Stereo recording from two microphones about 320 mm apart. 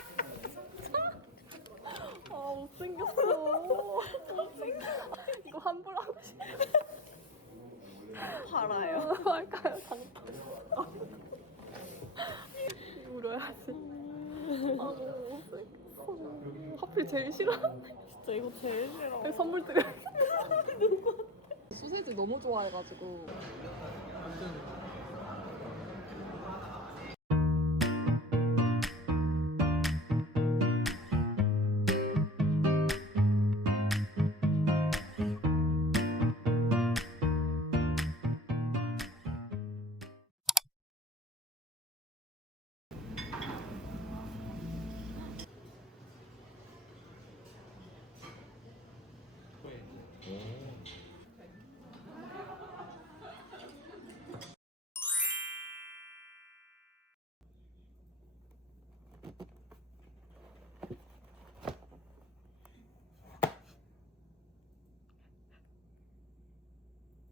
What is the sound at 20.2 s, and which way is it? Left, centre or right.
Chuckle, left.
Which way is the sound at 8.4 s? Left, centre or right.
Left.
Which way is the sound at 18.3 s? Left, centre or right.
Centre.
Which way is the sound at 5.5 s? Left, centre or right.
Centre.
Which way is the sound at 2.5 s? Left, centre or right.
Centre.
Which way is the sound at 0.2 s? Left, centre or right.
Left.